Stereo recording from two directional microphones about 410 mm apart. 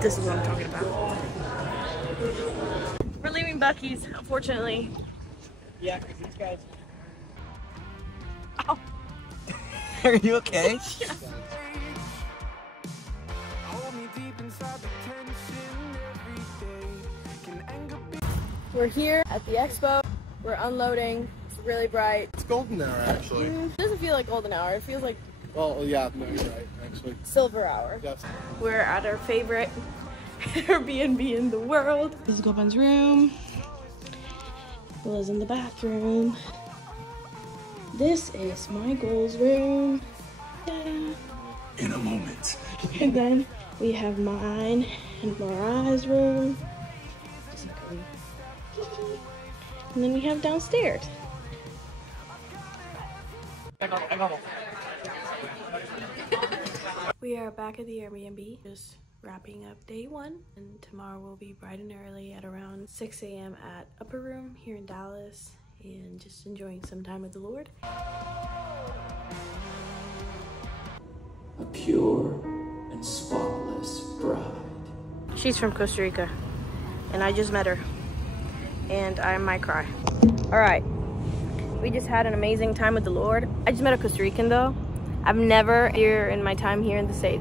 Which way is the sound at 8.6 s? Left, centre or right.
Centre.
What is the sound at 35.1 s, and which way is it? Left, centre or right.
Music, centre.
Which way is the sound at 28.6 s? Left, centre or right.
Centre.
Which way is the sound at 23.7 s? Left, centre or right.
Centre.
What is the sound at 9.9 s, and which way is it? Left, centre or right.
Speech, centre.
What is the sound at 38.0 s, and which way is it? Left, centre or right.
Music, centre.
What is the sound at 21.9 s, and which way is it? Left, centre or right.
Speech, centre.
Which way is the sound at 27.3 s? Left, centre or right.
Centre.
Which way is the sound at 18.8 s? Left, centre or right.
Centre.